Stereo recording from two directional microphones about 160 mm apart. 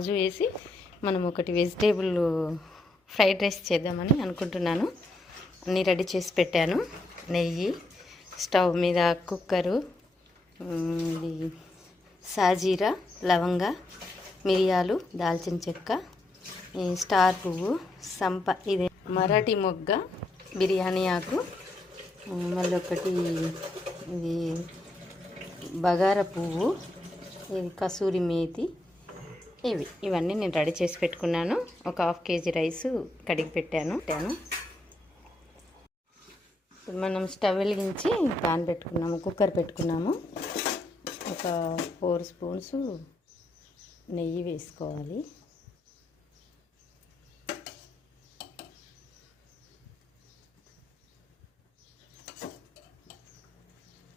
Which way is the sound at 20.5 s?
5° left (ahead or behind).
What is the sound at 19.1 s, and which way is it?
Speech, 55° left (ahead or behind).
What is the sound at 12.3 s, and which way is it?
A woman's voice, centre (ahead or behind).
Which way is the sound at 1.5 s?
5° left (ahead or behind).